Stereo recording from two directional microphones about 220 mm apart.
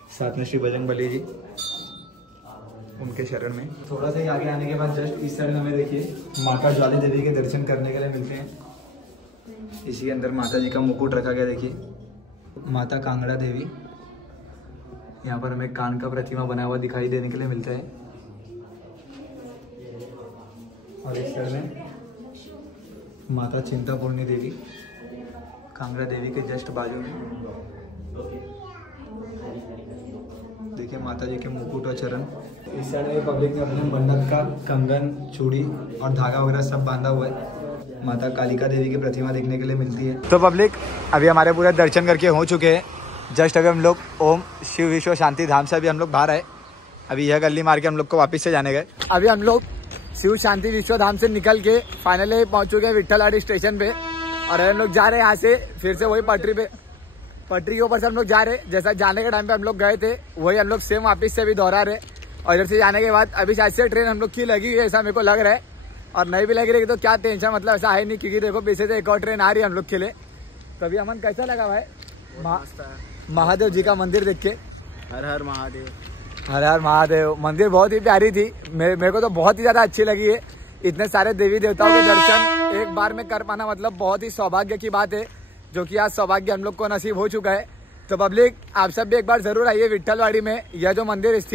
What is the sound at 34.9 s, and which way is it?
A man's voice, 35° left (ahead or behind).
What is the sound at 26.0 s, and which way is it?
A man's voice, 20° left (ahead or behind).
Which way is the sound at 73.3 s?
15° right (ahead or behind).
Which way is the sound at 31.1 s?
20° left (ahead or behind).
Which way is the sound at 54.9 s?
10° right (ahead or behind).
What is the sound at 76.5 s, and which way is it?
Speech, 10° right (ahead or behind).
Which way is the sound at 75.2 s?
45° left (ahead or behind).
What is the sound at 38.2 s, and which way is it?
A man's voice, 20° left (ahead or behind).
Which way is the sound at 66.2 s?
10° right (ahead or behind).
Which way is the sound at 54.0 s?
25° right (ahead or behind).